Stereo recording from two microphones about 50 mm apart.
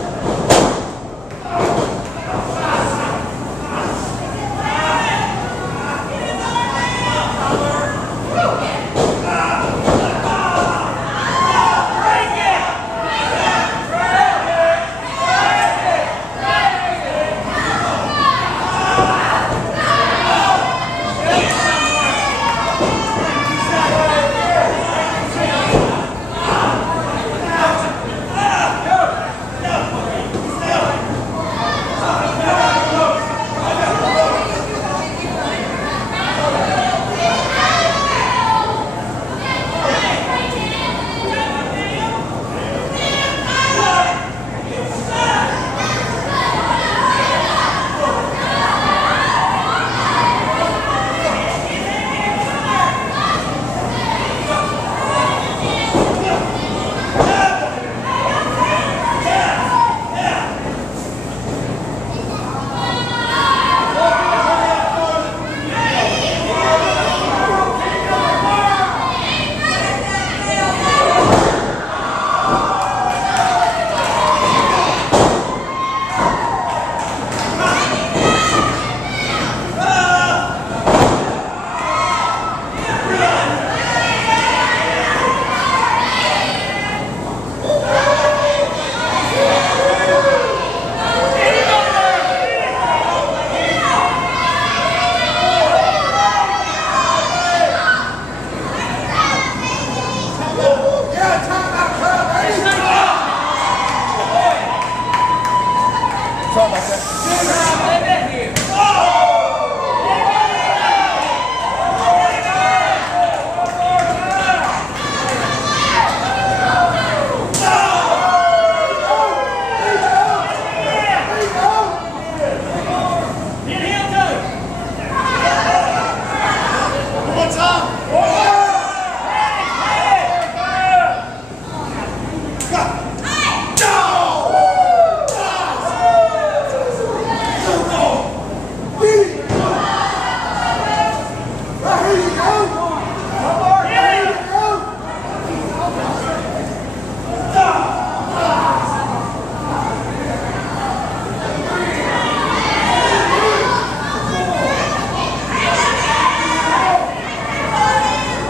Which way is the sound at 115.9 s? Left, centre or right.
Centre.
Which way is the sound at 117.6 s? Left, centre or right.
Centre.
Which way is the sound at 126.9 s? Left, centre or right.
Centre.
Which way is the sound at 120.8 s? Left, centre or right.
Centre.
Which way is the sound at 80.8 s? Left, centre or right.
Centre.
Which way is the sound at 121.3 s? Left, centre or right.
Left.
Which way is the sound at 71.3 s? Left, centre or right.
Centre.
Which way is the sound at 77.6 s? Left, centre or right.
Centre.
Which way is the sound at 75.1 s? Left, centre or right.
Centre.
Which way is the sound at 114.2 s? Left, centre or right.
Centre.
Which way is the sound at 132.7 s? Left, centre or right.
Centre.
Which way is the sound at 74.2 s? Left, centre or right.
Centre.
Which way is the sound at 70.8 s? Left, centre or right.
Centre.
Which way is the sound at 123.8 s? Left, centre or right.
Centre.